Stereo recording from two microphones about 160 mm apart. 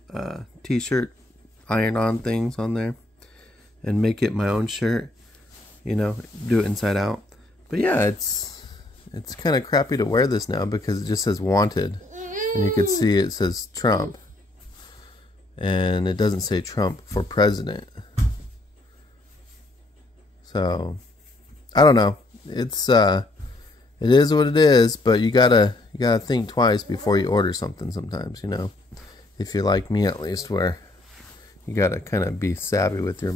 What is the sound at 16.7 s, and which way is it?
Speech, 25° left (ahead or behind).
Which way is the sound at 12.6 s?
25° left (ahead or behind).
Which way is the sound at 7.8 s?
15° left (ahead or behind).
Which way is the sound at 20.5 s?
25° left (ahead or behind).